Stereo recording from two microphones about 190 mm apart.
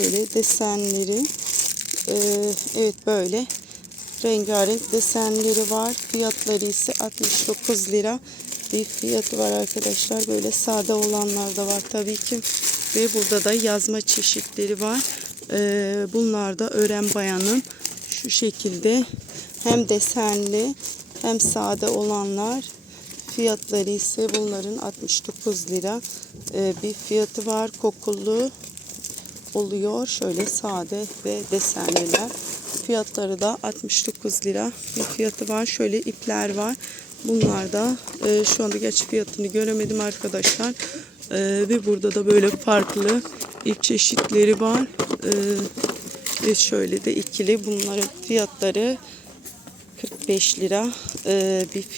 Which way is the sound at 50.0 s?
5° left (ahead or behind).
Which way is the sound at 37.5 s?
10° left (ahead or behind).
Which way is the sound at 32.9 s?
20° left (ahead or behind).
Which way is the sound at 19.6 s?
15° left (ahead or behind).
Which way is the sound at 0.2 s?
20° left (ahead or behind).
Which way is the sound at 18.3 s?
25° left (ahead or behind).